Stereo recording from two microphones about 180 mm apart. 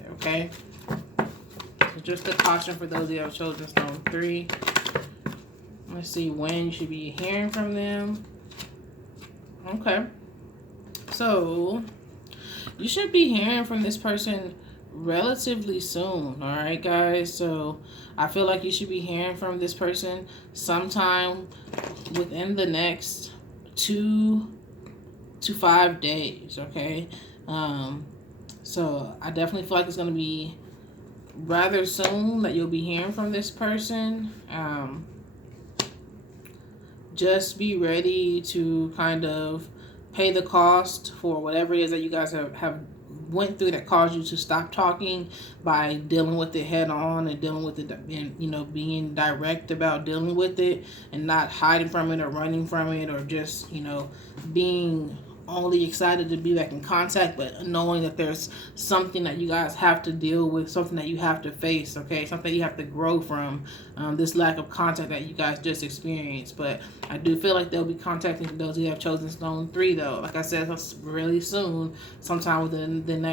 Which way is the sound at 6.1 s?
40° left (ahead or behind).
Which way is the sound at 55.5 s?
40° left (ahead or behind).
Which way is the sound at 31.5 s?
35° left (ahead or behind).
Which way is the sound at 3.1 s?
35° left (ahead or behind).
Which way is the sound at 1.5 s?
35° left (ahead or behind).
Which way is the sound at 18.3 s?
35° left (ahead or behind).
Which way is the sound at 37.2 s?
40° left (ahead or behind).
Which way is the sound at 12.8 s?
35° left (ahead or behind).